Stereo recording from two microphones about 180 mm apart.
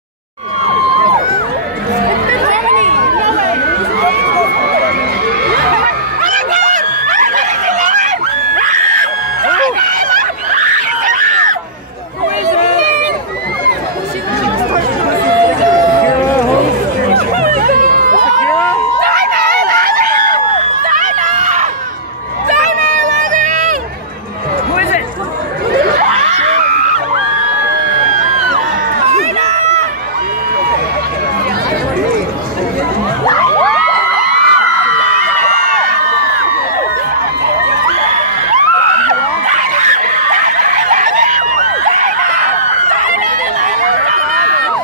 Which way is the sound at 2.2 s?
40° right (ahead or behind).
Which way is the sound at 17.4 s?
50° right (ahead or behind).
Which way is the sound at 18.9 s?
55° right (ahead or behind).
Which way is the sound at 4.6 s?
60° right (ahead or behind).